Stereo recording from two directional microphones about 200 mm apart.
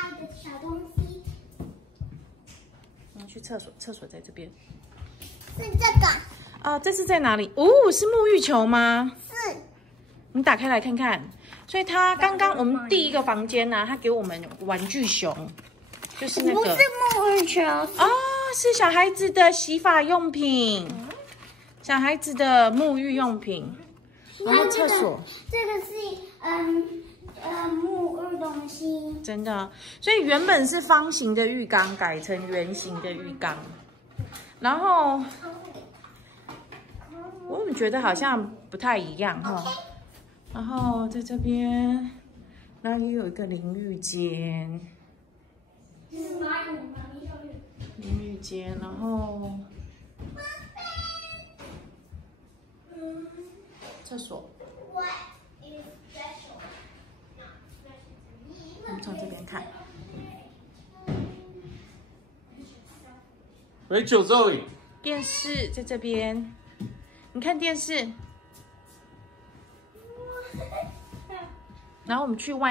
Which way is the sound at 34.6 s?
5° right (ahead or behind).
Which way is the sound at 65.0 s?
5° left (ahead or behind).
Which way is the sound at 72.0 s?
5° right (ahead or behind).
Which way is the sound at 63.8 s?
30° right (ahead or behind).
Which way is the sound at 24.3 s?
25° left (ahead or behind).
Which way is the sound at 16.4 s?
Centre (ahead or behind).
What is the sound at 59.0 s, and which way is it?
Speech, 15° right (ahead or behind).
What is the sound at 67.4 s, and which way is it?
A woman's voice, 5° left (ahead or behind).